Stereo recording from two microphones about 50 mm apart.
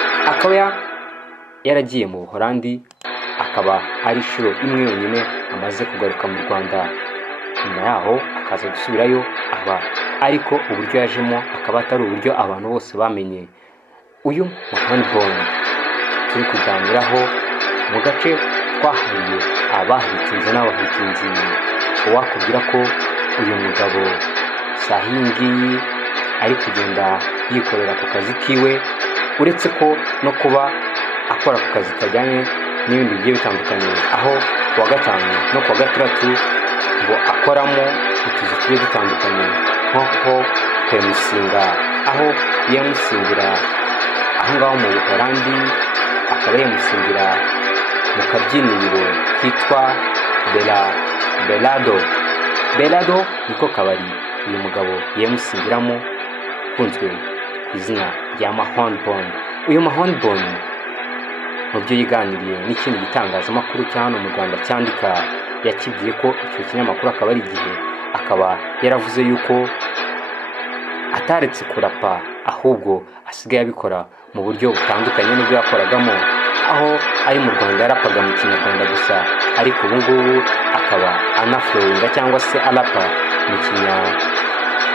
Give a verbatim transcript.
akaba yaragiye mu Buholandi, akaba ari inshuro imwe yonyine amaze kugaruka mu Rwanda. Nyuma yaho akaza gusubirayo, aba ariko uburyo yajemo akaba atari uburyo abantu bose bamenye. Uyu Mahoni Boni turi kuganiraho mu gace twahariye abahitinze n'abahitinzi, uwakubwira ko uyu mugabo sahingi ari kugenda yikorera ku kazi kiwe, uretse ko no kuba akora ku kazi kajyanye n'ibindi bigiye bitandukanye, aho kuwa gatanu no kuwa gatandatu ngo akoramo utuzi tugiye dutandukanye nko kwemusinga, aho yamusingira aho ngaho mu Buholandi, akaba yamusingira mu kabyiniro kitwa Bela Belado. Belado niko kabari uyu mugabo yamusingiramo, kunzwe ku izina rya Mahoni Boni. Uyu Mahoni Boni mu byo yiganiriye n'ikindi gitangazamakuru cya hano mu Rwanda cyandika, yakibwiye ko icyo kinyamakuru akaba ari Igihe, akaba yaravuze yuko ataretse kurapa, ahubwo asigaye abikora mu buryo butandukanye n'ubwo yakoragamo. Aho ari mu Rwanda yarapaga mu Kinyarwanda gusa, ariko ubu ngubu akaba anaflowinga cyangwa se arapa mu Kinya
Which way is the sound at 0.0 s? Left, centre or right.
Left.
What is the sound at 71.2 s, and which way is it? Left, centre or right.
Speech, centre.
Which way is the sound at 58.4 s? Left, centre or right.
Left.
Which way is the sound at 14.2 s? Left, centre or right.
Left.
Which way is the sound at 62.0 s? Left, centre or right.
Left.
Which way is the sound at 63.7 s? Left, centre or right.
Left.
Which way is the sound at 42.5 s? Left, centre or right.
Left.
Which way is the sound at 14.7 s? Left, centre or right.
Left.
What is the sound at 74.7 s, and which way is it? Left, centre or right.
Speech, left.